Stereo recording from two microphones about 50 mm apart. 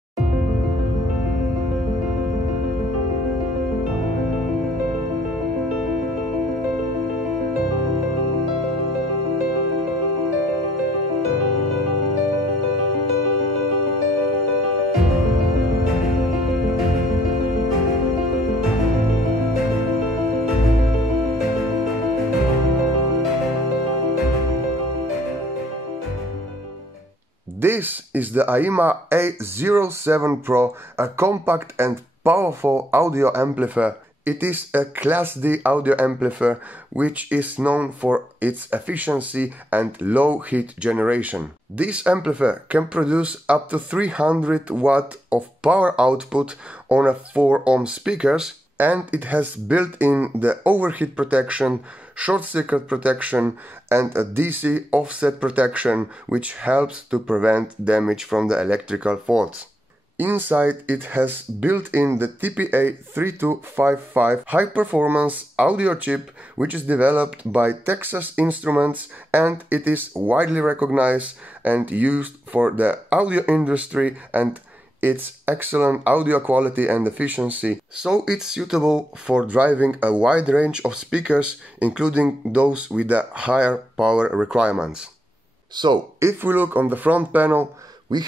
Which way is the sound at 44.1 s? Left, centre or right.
Right.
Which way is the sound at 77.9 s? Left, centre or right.
Centre.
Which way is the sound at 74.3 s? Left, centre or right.
Right.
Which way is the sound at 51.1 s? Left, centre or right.
Right.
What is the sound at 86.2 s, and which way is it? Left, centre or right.
Speech, right.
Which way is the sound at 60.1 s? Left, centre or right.
Right.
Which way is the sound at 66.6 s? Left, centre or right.
Right.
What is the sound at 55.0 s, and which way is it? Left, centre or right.
Speech, right.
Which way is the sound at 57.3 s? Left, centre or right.
Right.